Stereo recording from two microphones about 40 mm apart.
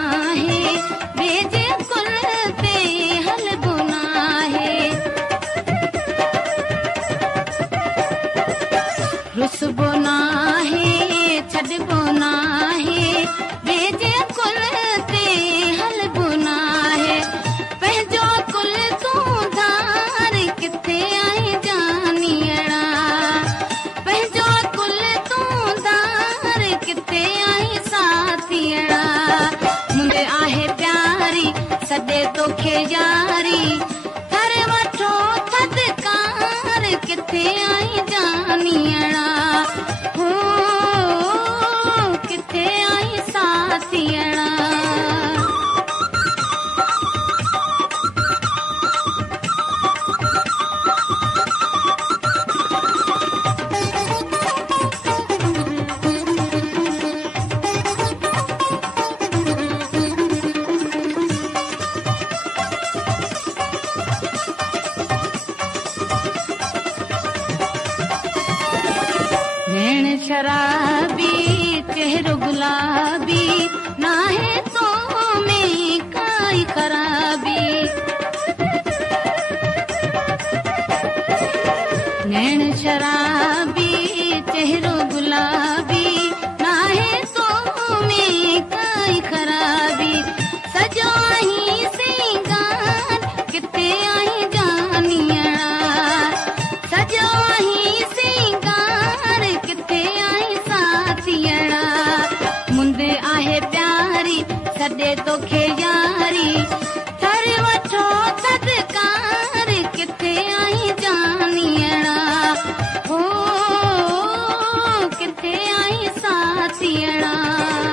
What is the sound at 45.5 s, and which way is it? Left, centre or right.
Music, centre.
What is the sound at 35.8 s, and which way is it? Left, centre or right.
Music, centre.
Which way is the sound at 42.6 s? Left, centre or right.
Centre.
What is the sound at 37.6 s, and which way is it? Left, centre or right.
Music, centre.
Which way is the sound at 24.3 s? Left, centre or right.
Centre.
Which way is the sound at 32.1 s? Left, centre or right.
Centre.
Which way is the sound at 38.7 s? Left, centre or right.
Centre.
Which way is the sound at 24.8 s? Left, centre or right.
Right.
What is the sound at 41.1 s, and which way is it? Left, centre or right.
Music, centre.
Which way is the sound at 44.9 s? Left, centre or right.
Right.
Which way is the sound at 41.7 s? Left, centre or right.
Right.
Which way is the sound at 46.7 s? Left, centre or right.
Right.